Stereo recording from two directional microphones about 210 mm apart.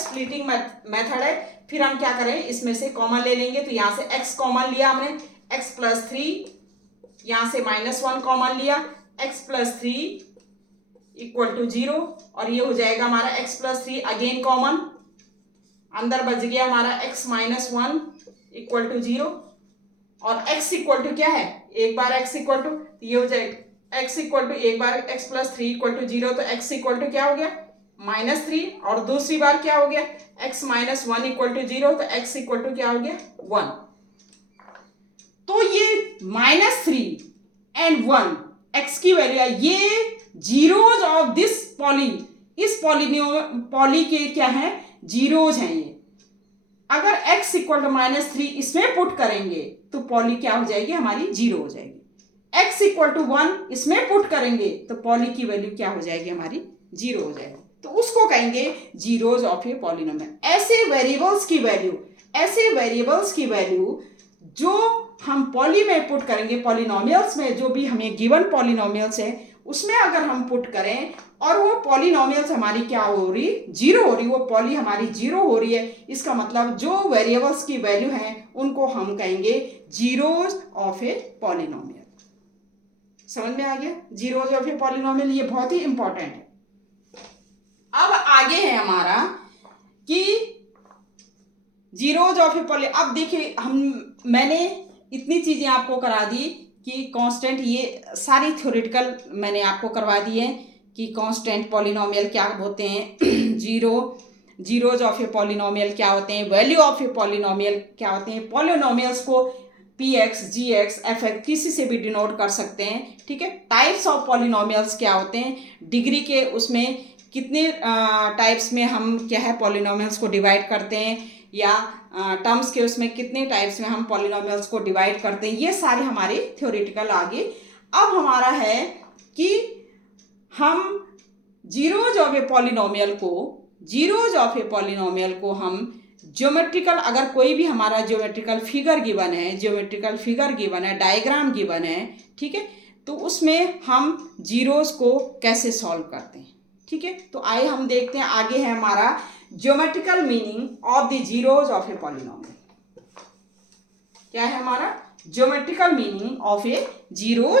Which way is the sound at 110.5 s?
20° right (ahead or behind).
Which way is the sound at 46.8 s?
20° right (ahead or behind).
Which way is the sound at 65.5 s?
25° right (ahead or behind).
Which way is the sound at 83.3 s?
40° right (ahead or behind).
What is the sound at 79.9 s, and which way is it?
Speech, 35° right (ahead or behind).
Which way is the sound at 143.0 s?
25° right (ahead or behind).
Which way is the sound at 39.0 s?
25° right (ahead or behind).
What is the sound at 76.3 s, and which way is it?
A woman's voice, 25° right (ahead or behind).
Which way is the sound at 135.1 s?
25° right (ahead or behind).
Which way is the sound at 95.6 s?
30° right (ahead or behind).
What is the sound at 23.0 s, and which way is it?
A woman's voice, 10° right (ahead or behind).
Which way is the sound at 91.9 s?
35° right (ahead or behind).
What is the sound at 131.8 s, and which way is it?
A woman's voice, 25° right (ahead or behind).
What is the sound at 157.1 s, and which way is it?
Speech, 45° right (ahead or behind).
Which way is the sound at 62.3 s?
25° right (ahead or behind).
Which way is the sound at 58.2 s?
35° right (ahead or behind).